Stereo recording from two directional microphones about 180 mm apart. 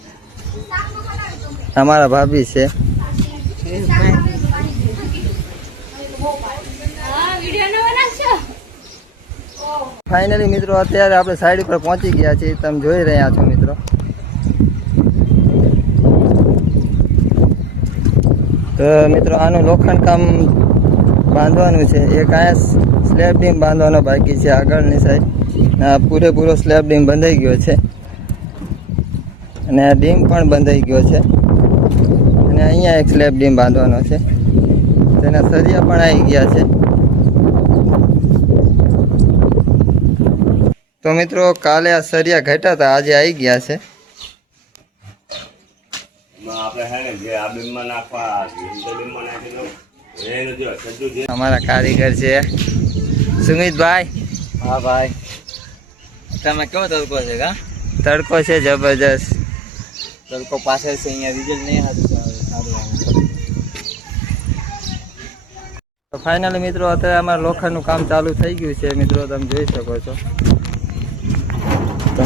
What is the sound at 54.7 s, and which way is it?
Speech, 25° left (ahead or behind).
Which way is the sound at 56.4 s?
70° left (ahead or behind).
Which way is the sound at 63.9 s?
45° left (ahead or behind).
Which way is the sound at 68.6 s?
5° left (ahead or behind).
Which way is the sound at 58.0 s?
Centre (ahead or behind).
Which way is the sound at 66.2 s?
Centre (ahead or behind).